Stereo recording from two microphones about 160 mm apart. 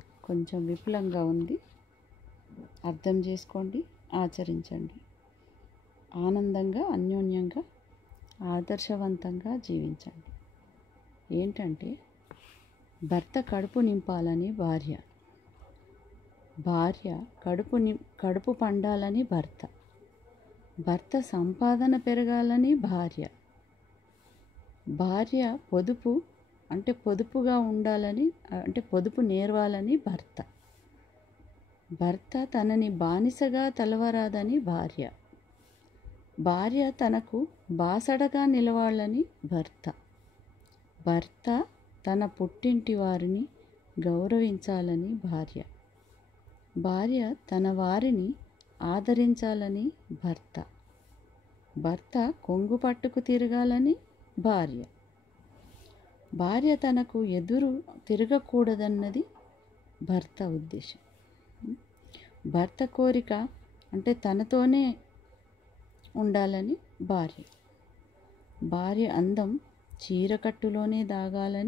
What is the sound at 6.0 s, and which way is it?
Speech, 30° left (ahead or behind).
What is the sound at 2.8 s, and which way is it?
Speech, 30° left (ahead or behind).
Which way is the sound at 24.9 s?
25° left (ahead or behind).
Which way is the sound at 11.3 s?
20° left (ahead or behind).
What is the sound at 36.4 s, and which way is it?
A woman's voice, 25° left (ahead or behind).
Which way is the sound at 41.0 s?
25° left (ahead or behind).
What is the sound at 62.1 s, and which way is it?
Speech, 30° left (ahead or behind).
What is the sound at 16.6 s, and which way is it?
Speech, 20° left (ahead or behind).